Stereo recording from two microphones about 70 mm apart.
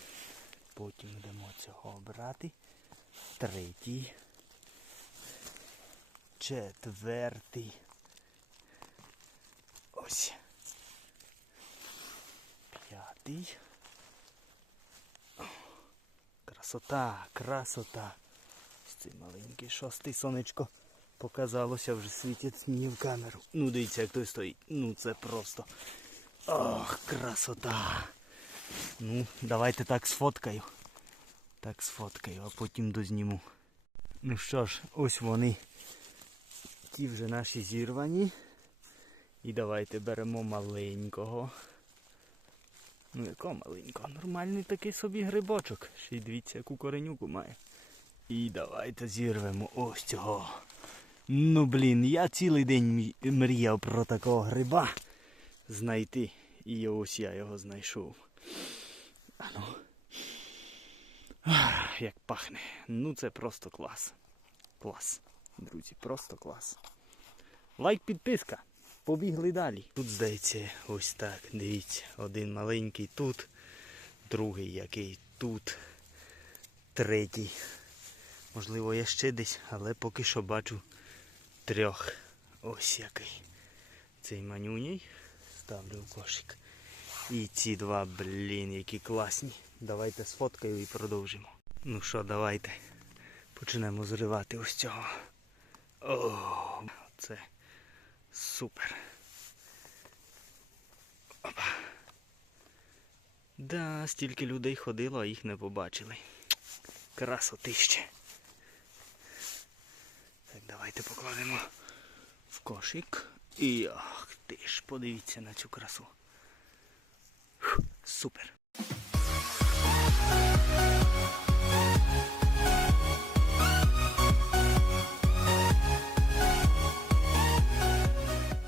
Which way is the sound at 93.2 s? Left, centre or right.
Right.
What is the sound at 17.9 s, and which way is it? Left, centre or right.
Speech, right.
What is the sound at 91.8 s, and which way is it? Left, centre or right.
Speech, centre.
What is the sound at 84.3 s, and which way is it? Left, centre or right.
Speech, centre.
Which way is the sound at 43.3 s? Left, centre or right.
Right.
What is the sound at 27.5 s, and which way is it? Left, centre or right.
Speech, centre.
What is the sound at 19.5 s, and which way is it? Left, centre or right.
Speech, centre.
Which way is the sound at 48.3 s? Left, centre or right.
Centre.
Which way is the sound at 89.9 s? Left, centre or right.
Left.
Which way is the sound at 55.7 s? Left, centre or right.
Centre.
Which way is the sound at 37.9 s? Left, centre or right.
Right.